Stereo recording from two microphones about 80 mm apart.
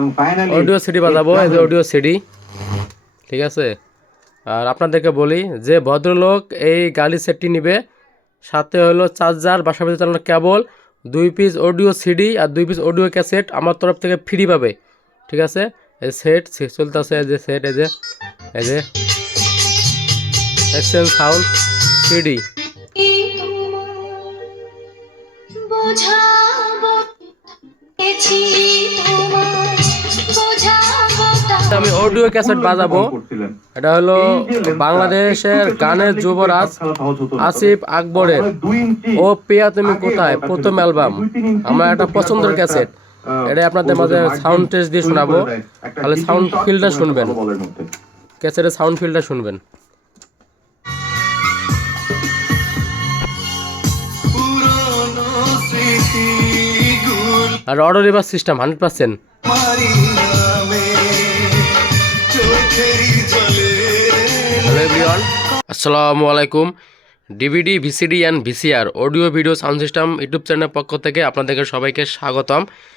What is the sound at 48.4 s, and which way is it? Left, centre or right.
Speech, right.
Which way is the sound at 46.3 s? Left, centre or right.
Right.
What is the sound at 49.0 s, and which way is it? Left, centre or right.
Speech, right.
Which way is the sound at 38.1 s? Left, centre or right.
Right.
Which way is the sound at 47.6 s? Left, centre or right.
Right.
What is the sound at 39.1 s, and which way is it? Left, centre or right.
Speech, right.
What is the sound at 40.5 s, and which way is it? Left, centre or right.
Speech, right.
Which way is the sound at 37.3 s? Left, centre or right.
Right.